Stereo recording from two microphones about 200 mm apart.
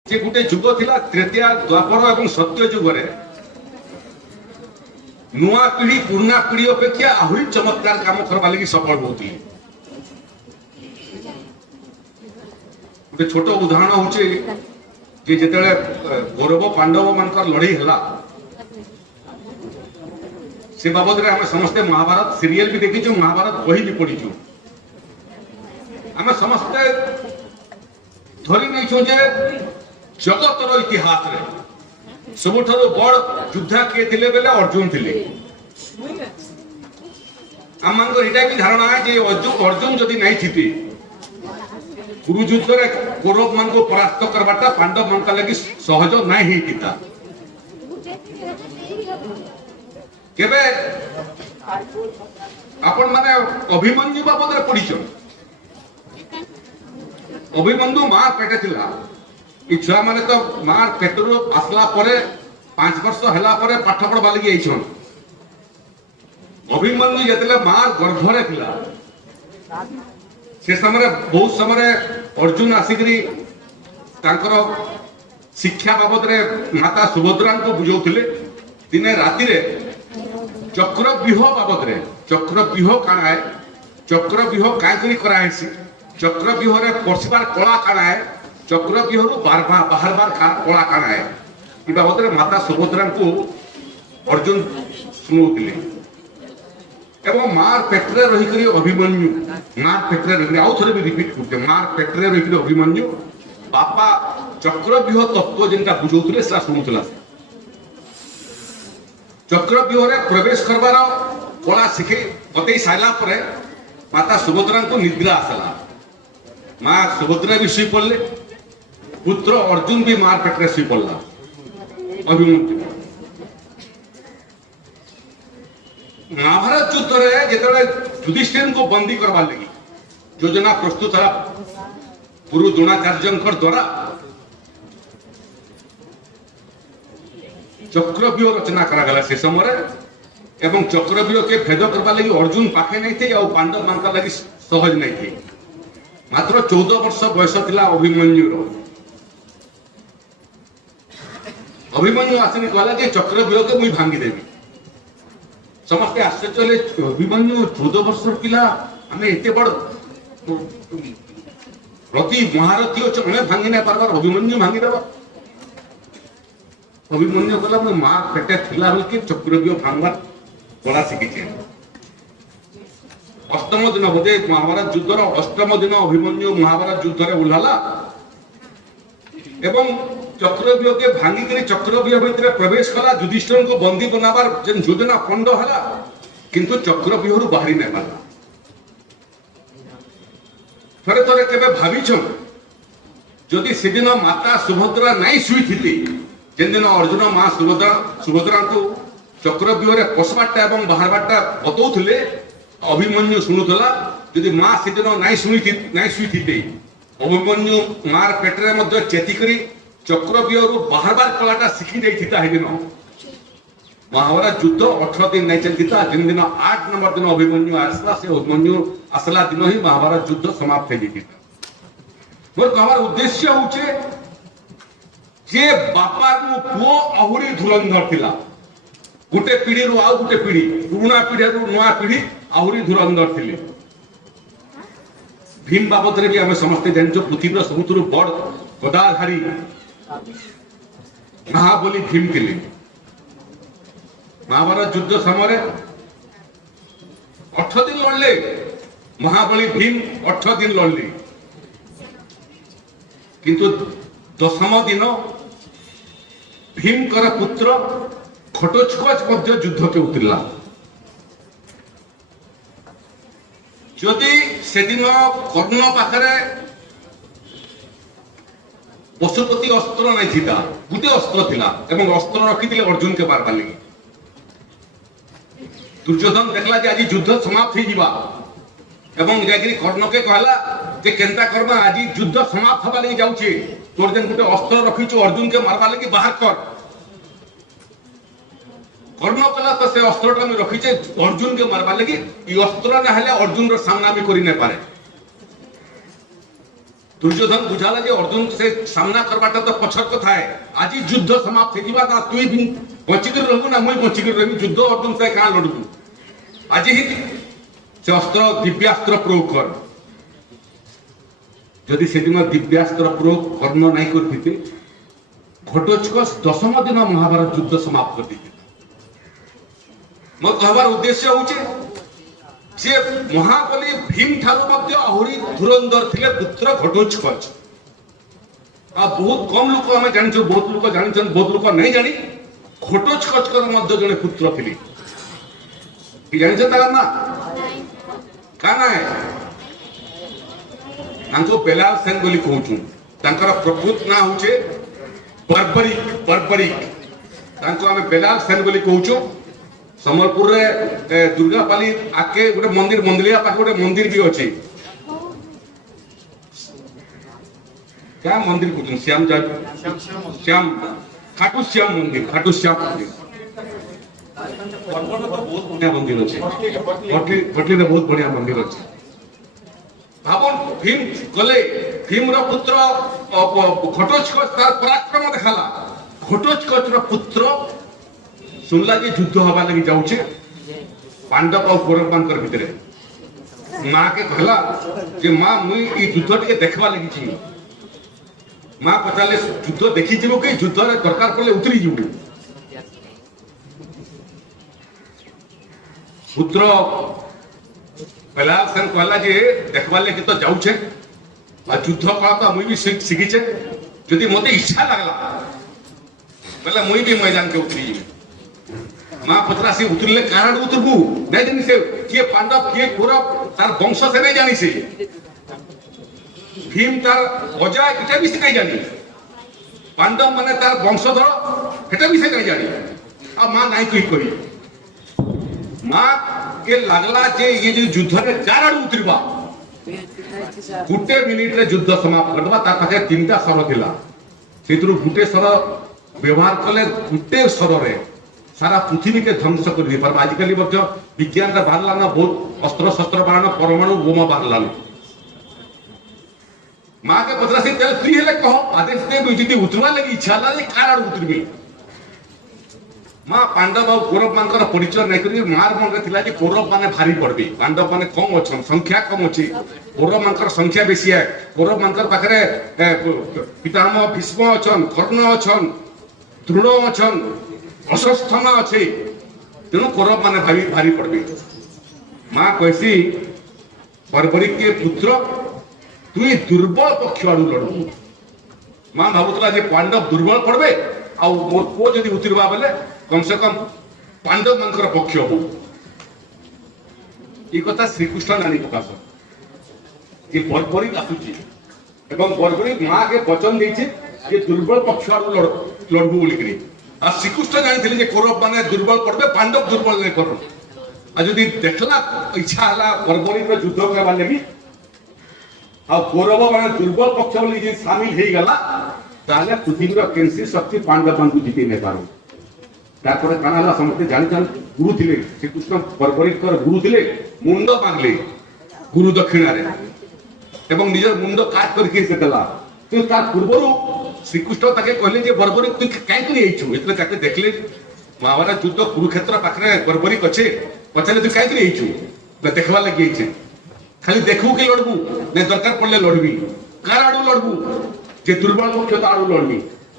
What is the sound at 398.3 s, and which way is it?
A man's voice, 60° right (ahead or behind).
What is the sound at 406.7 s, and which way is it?
A man's voice, 60° right (ahead or behind).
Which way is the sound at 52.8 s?
60° right (ahead or behind).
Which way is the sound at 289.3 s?
60° right (ahead or behind).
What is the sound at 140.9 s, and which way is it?
A man's voice, 60° right (ahead or behind).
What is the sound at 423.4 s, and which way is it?
A man's voice, 60° right (ahead or behind).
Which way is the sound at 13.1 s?
60° right (ahead or behind).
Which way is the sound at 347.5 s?
60° right (ahead or behind).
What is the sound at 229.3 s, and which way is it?
A man's voice, 60° right (ahead or behind).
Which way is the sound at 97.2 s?
60° right (ahead or behind).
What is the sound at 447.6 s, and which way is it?
A man's voice, 60° right (ahead or behind).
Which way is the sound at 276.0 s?
60° right (ahead or behind).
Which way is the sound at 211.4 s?
60° right (ahead or behind).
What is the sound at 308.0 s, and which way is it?
A man's voice, 60° right (ahead or behind).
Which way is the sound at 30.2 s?
60° right (ahead or behind).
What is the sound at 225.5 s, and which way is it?
A man's voice, 60° right (ahead or behind).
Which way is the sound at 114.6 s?
60° right (ahead or behind).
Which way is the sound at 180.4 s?
60° right (ahead or behind).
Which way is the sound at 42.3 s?
60° right (ahead or behind).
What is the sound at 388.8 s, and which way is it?
A man's voice, 60° right (ahead or behind).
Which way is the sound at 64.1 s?
60° right (ahead or behind).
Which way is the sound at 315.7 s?
60° right (ahead or behind).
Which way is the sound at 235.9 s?
60° right (ahead or behind).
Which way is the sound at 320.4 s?
60° right (ahead or behind).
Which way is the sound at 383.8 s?
60° right (ahead or behind).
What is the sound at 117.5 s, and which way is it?
A man's voice, 60° right (ahead or behind).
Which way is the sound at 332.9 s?
60° right (ahead or behind).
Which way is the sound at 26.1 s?
60° right (ahead or behind).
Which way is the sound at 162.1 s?
60° right (ahead or behind).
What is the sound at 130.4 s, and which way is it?
A man's voice, 60° right (ahead or behind).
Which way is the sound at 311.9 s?
60° right (ahead or behind).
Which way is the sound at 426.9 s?
60° right (ahead or behind).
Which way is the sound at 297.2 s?
60° right (ahead or behind).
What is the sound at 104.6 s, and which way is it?
A man's voice, 60° right (ahead or behind).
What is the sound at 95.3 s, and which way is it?
A man's voice, 60° right (ahead or behind).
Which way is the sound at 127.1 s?
60° right (ahead or behind).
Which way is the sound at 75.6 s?
60° right (ahead or behind).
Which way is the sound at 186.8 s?
60° right (ahead or behind).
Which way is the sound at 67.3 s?
60° right (ahead or behind).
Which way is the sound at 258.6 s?
60° right (ahead or behind).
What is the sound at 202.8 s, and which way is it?
A man's voice, 60° right (ahead or behind).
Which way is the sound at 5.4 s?
60° right (ahead or behind).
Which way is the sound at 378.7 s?
60° right (ahead or behind).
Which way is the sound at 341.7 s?
60° right (ahead or behind).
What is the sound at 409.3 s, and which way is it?
A man's voice, 60° right (ahead or behind).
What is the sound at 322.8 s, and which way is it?
A man's voice, 60° right (ahead or behind).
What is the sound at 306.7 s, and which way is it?
A man's voice, 60° right (ahead or behind).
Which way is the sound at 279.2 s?
60° right (ahead or behind).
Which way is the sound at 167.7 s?
60° right (ahead or behind).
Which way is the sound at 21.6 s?
60° right (ahead or behind).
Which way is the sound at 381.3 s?
60° right (ahead or behind).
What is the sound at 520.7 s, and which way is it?
A man's voice, 60° right (ahead or behind).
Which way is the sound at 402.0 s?
60° right (ahead or behind).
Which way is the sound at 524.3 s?
60° right (ahead or behind).